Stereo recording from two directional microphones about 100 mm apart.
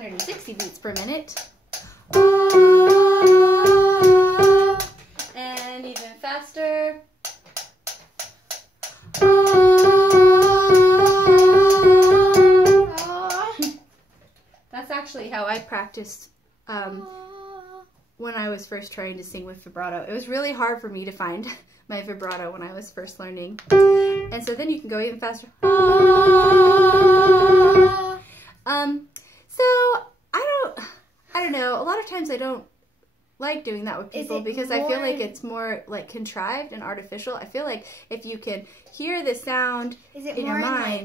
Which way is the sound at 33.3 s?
25° left (ahead or behind).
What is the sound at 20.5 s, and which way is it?
A woman's voice, 30° left (ahead or behind).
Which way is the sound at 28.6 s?
25° left (ahead or behind).